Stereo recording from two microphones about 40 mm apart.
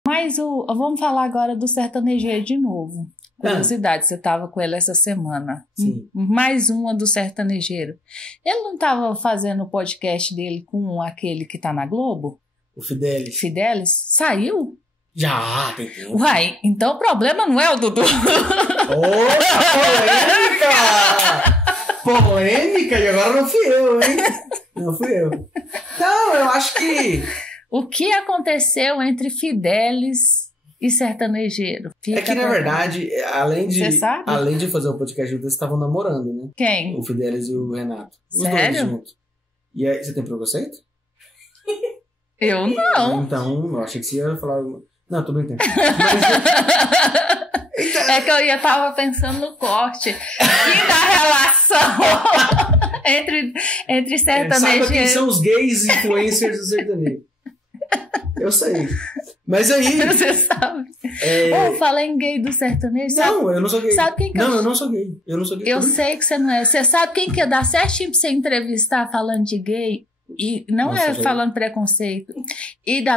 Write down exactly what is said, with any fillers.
Mas o, vamos falar agora do sertanejeiro de novo. Curiosidade, ah. você estava com ele essa semana. Sim. Mais uma do sertanejeiro. Ele não estava fazendo o podcast dele com aquele que tá na Globo? O Fidelis. Fidelis? Saiu? Já, tem tempo. Uai, então o problema não é o Dudu. Opa, polêmica! Polêmica, e agora não fui eu, hein? Não fui eu. Não, eu acho que... O que aconteceu entre Fidelis e sertanejeiro? Fica é que, na verdade, além de, além de fazer o podcast juntos, eles estavam namorando, né? Quem? O Fidelis e o Renato. Os Sério? dois juntos. E aí, você tem preconceito? Eu não. Então, eu achei que você ia falar... Não, tô brincando. Mas... É que eu ia tava pensando no corte. E da relação entre, entre sertanejeiros. Sabe quem são os gays influencers do sertanejo? Eu sei. Mas aí... Você sabe. É... Oh, falei em gay do sertanejo. Não, sabe, eu não sou gay. Sabe quem que não, eu... eu não sou gay. Eu não sou gay. Eu sei que você não é. Você sabe quem que ia dar certinho pra você entrevistar falando de gay? E não Nossa, é falando preconceito. E da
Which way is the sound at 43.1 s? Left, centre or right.
Centre.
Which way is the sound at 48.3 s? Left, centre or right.
Left.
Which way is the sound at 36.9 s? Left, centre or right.
Centre.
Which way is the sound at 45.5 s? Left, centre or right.
Left.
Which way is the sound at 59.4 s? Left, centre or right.
Centre.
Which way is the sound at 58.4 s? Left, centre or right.
Centre.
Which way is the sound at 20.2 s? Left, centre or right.
Left.